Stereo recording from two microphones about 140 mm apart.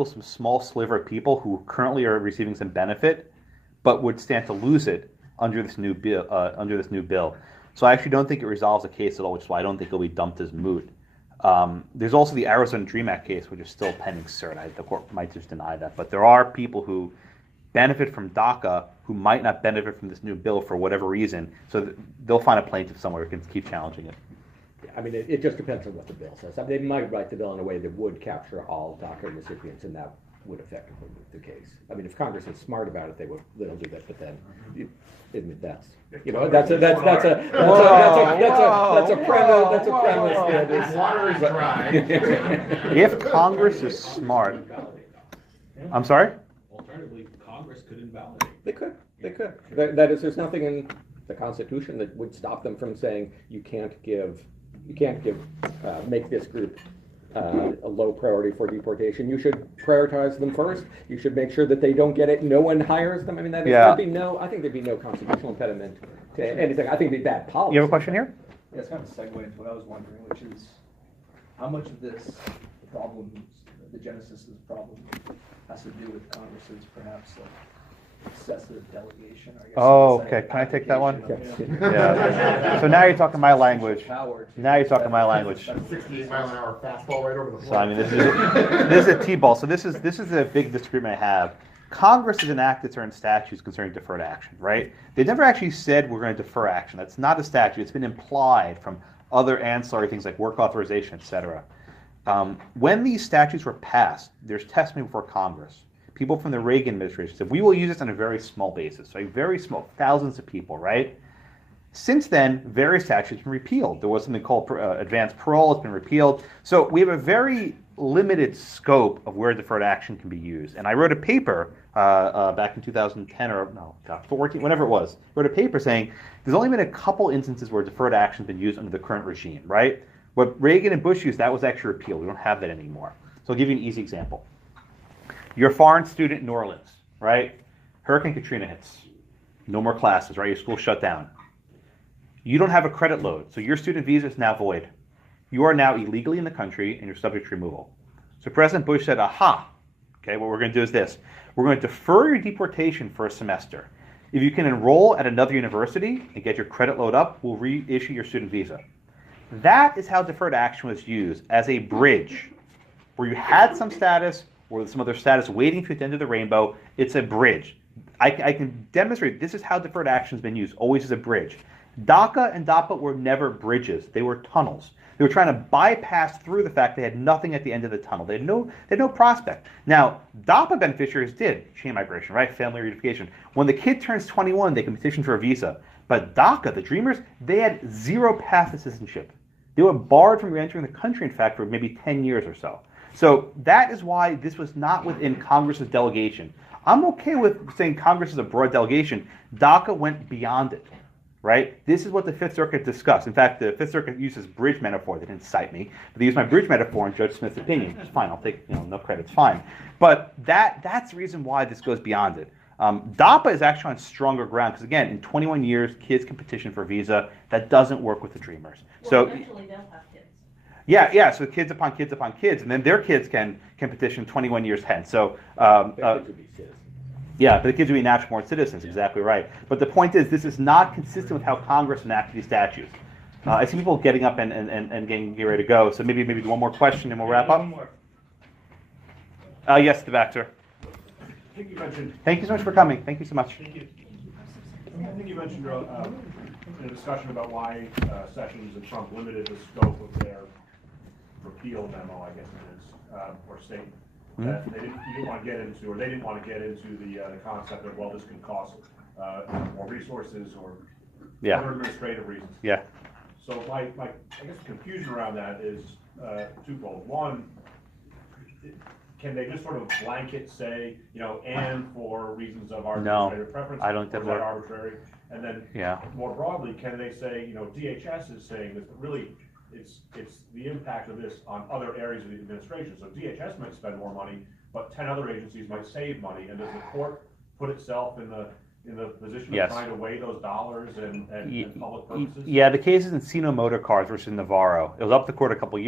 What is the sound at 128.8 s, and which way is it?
Speech, centre (ahead or behind).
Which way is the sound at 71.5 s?
Centre (ahead or behind).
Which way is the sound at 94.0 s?
20° right (ahead or behind).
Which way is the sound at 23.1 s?
15° right (ahead or behind).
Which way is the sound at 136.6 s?
5° right (ahead or behind).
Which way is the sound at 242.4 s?
Centre (ahead or behind).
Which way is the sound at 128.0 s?
20° right (ahead or behind).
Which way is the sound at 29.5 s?
10° right (ahead or behind).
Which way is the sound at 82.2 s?
5° right (ahead or behind).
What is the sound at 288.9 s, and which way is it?
A man's voice, centre (ahead or behind).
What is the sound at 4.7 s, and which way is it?
Speech, 10° right (ahead or behind).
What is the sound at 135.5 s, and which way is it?
Speech, centre (ahead or behind).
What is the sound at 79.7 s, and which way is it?
Speech, 20° right (ahead or behind).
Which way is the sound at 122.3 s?
35° right (ahead or behind).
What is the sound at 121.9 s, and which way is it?
Speech, 20° right (ahead or behind).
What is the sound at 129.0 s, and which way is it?
Speech, 20° right (ahead or behind).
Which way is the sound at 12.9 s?
20° right (ahead or behind).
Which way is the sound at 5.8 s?
25° right (ahead or behind).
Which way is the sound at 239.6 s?
Centre (ahead or behind).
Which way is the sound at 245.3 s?
Centre (ahead or behind).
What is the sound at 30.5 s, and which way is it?
Speech, 50° right (ahead or behind).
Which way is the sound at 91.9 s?
25° right (ahead or behind).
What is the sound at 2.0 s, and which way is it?
Speech, 25° right (ahead or behind).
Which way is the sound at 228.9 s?
20° right (ahead or behind).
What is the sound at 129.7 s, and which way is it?
Speech, centre (ahead or behind).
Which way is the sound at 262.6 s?
Centre (ahead or behind).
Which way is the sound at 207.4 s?
30° right (ahead or behind).